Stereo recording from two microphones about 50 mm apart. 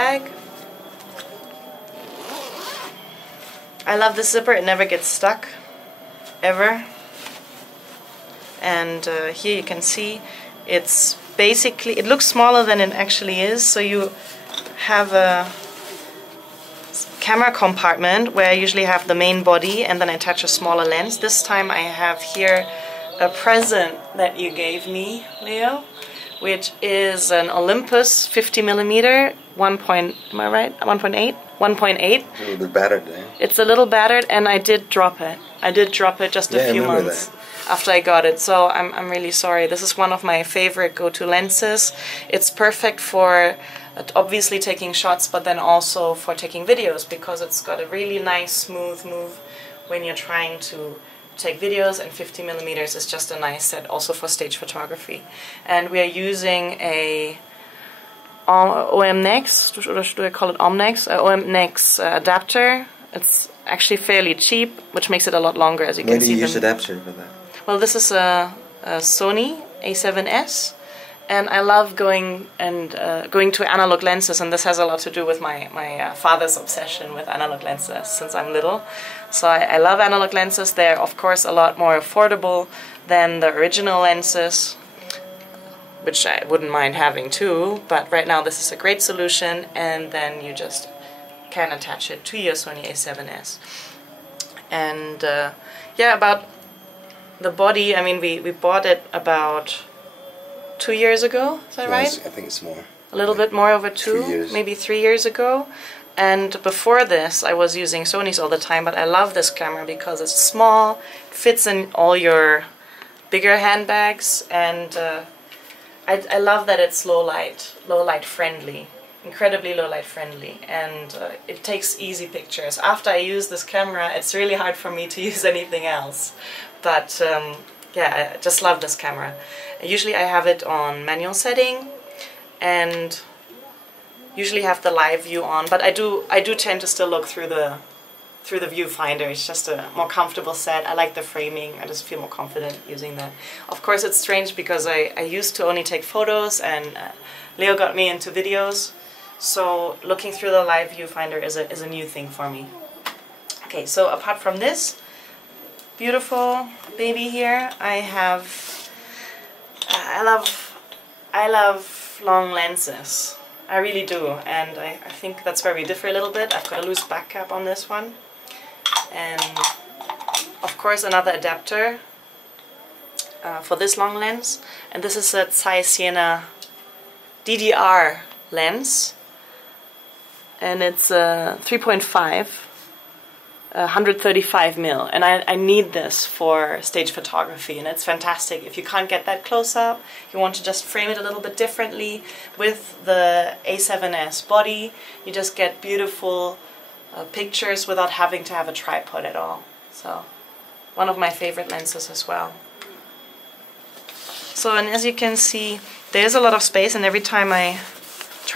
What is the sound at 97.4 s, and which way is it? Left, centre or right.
Speech, centre.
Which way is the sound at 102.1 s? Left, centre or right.
Centre.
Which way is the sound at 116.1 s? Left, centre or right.
Centre.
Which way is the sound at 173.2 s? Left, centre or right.
Centre.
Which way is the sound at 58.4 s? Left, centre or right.
Left.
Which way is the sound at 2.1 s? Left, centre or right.
Centre.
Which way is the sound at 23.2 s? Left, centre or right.
Centre.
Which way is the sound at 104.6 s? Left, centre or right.
Centre.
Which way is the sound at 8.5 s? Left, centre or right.
Centre.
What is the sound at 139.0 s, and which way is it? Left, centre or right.
Speech, centre.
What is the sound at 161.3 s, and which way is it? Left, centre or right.
Speech, centre.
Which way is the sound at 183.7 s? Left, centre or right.
Left.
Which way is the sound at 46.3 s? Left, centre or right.
Centre.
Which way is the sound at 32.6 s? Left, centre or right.
Centre.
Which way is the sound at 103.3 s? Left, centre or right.
Centre.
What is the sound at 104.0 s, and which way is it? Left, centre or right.
Speech, centre.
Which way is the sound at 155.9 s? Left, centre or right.
Centre.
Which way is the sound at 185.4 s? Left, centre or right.
Left.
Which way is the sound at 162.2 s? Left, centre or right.
Centre.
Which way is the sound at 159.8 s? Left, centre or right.
Centre.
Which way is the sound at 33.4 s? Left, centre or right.
Left.